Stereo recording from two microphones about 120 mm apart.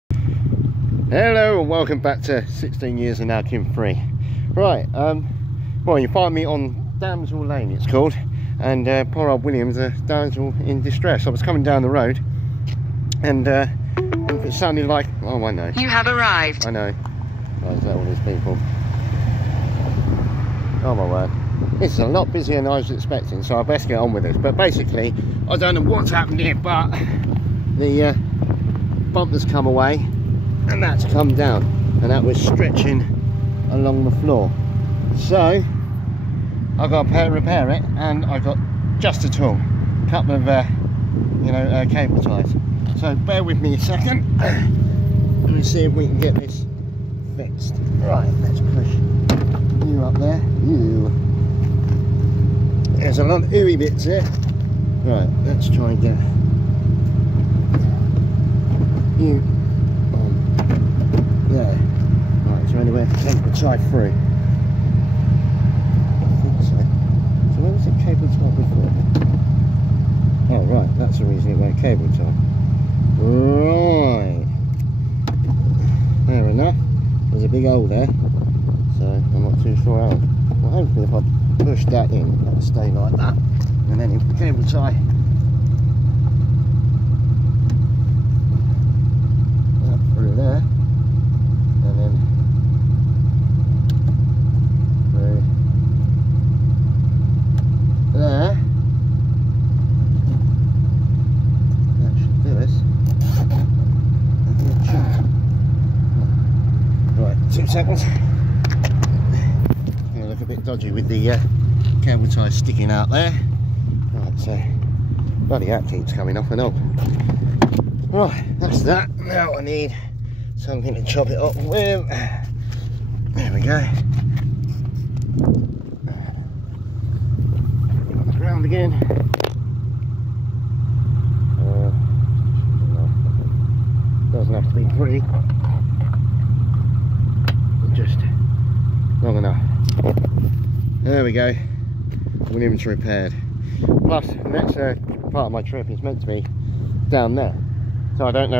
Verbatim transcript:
Hello and welcome back to sixteen years and now Kin three. Right, um, well, you find me on Damsel Lane, it's called, and uh, poor old William's a damsel in distress. I was coming down the road and uh, it sounded like, oh, I know. You have arrived. I know. Oh, is that all these people? Oh my word. This is a lot busier than I was expecting, so I best get on with this. But basically, I don't know what's happened here, but the uh, bumper's come away and that's come down, and that was stretching along the floor. So I've got to repair it, and I've got just a tool, a couple of uh, you know uh, cable ties. So bear with me a second. Let me see if we can get this fixed. Right, let's push you up there. You. There's a lot of ooey bits here. Right, let's try and get you on there. Right, is there anywhere for cable tie through? I think so. So where was the cable tie before? Oh right, that's the reason it went cable tie. Right. Fair enough. There's a big hole there, so I'm not too sure how. Well, hopefully if I push that in, it'll stay like that, and then if the cable tie up through there, and then through there, that should do us. Right, two seconds. Gonna look a bit dodgy with the uh, cable tie sticking out there. Right, so bloody that keeps coming off and on. Right, that's that. Now I need something to chop it up with. There we go. On the ground again. Uh, doesn't have to be pretty. Just long enough. There we go. William's repaired. Plus, the next uh, part of my trip is meant to be down there, so I don't know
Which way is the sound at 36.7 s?
Centre (ahead or behind).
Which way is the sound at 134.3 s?
30° right (ahead or behind).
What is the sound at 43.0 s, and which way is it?
Speech, 15° right (ahead or behind).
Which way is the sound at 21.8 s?
30° left (ahead or behind).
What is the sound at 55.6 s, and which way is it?
Speech, 55° left (ahead or behind).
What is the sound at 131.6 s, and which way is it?
Vehicle, 25° right (ahead or behind).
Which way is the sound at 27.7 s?
30° left (ahead or behind).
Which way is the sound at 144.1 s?
10° left (ahead or behind).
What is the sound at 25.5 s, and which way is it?
Speech, 55° left (ahead or behind).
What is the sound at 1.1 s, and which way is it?
Speech, 5° left (ahead or behind).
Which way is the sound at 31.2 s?
25° left (ahead or behind).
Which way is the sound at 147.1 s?
35° left (ahead or behind).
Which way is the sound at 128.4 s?
5° right (ahead or behind).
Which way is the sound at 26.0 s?
15° left (ahead or behind).